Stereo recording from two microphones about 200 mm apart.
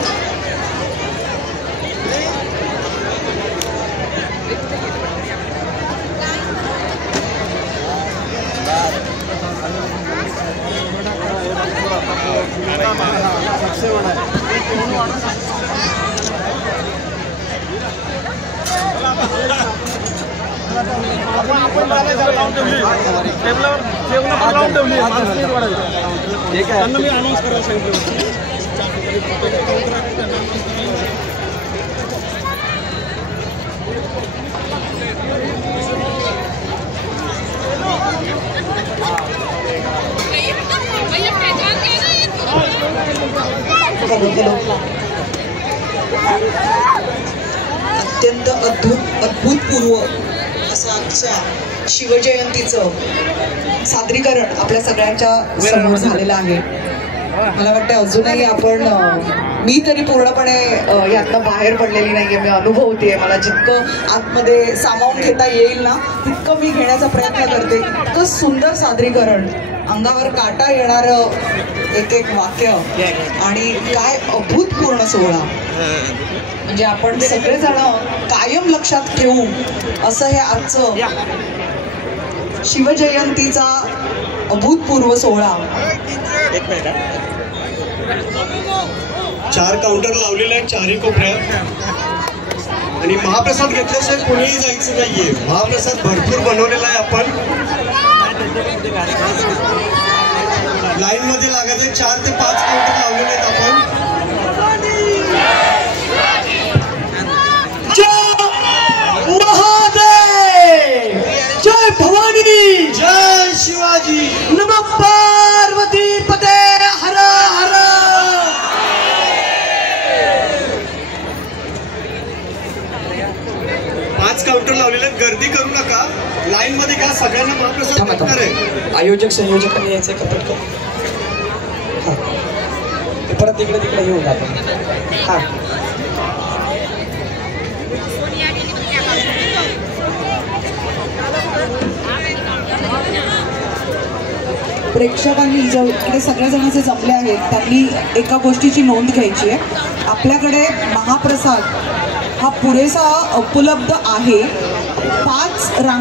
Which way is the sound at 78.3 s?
50° left (ahead or behind).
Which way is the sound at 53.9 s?
50° left (ahead or behind).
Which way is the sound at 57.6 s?
55° left (ahead or behind).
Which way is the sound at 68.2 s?
50° left (ahead or behind).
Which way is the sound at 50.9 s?
55° left (ahead or behind).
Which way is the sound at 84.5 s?
55° left (ahead or behind).